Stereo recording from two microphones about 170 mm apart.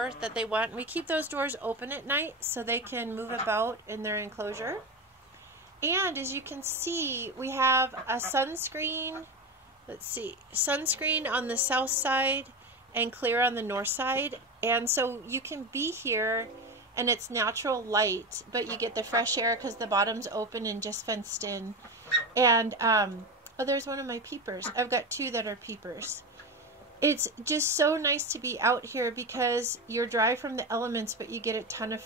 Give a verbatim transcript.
that they want. We keep those doors open at night so they can move about in their enclosure. And as you can see, we have a sunscreen, let's see, sunscreen on the south side and clear on the north side. And so you can be here and it's natural light, but you get the fresh air because the bottom's open and just fenced in. And, um, oh, there's one of my peepers. I've got two that are peepers. It's just so nice to be out here because you're dry from the elements, but you get a ton of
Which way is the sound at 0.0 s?
5° right (ahead or behind).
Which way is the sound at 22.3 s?
15° right (ahead or behind).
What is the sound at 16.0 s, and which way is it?
A woman's voice, 15° right (ahead or behind).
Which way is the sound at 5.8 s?
15° right (ahead or behind).